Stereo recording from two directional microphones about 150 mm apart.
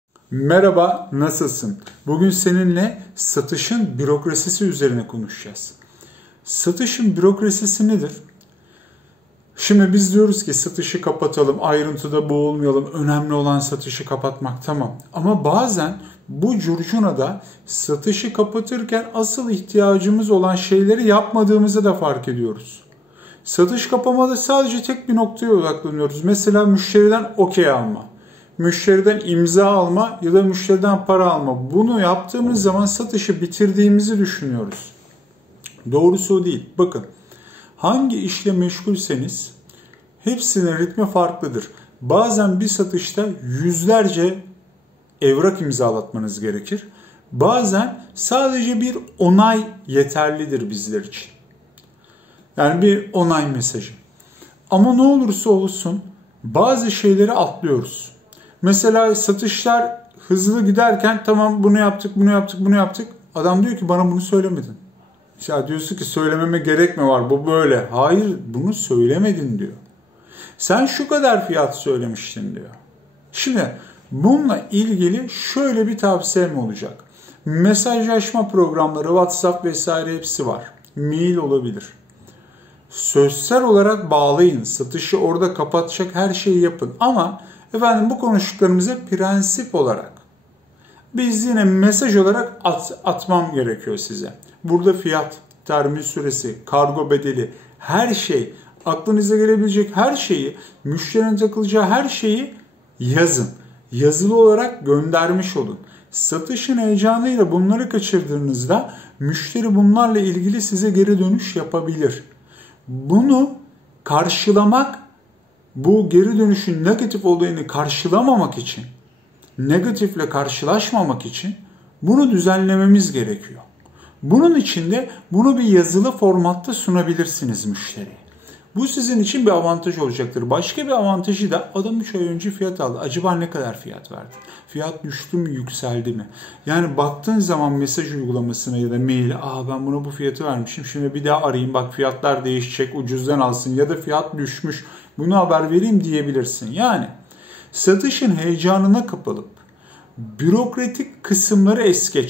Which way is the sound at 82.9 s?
15° right (ahead or behind).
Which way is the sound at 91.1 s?
15° right (ahead or behind).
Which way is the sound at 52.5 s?
15° right (ahead or behind).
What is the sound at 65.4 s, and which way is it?
A woman's voice, 15° right (ahead or behind).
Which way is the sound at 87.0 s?
15° right (ahead or behind).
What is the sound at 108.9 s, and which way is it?
A man's voice, 15° right (ahead or behind).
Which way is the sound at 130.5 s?
10° right (ahead or behind).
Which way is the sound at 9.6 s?
15° right (ahead or behind).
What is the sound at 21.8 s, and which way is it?
Speech, 15° right (ahead or behind).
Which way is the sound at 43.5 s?
15° right (ahead or behind).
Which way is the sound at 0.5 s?
15° right (ahead or behind).